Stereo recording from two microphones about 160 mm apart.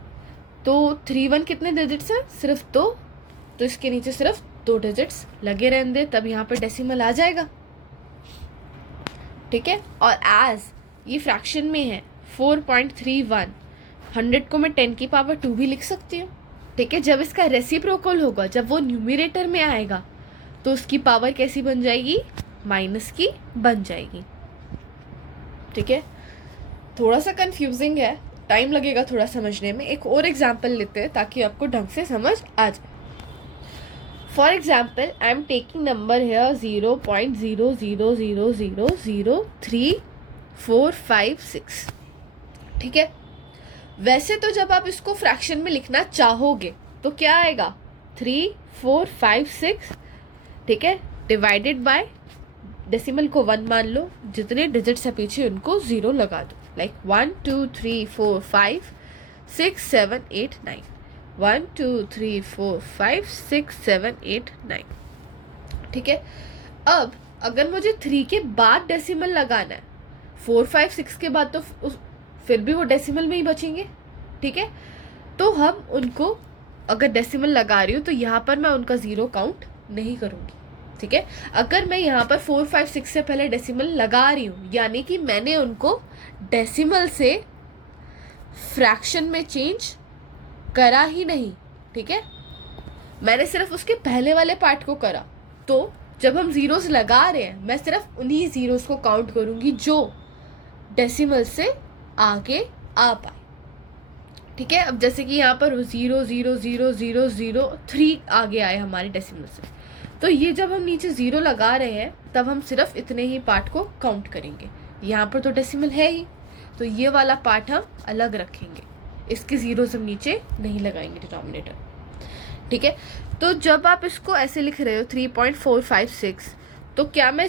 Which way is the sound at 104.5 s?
75° right (ahead or behind).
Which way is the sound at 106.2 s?
60° right (ahead or behind).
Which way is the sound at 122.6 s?
80° right.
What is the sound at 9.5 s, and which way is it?
A woman's voice, 55° right (ahead or behind).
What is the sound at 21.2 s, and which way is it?
A woman's voice, 55° right (ahead or behind).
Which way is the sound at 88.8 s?
70° right (ahead or behind).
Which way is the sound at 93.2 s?
60° right (ahead or behind).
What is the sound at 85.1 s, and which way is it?
A woman's voice, 60° right (ahead or behind).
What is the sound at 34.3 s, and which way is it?
A woman's voice, 55° right (ahead or behind).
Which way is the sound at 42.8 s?
70° right (ahead or behind).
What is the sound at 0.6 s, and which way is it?
A woman's voice, 55° right (ahead or behind).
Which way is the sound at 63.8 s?
55° right (ahead or behind).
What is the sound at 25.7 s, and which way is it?
A woman's voice, 55° right (ahead or behind).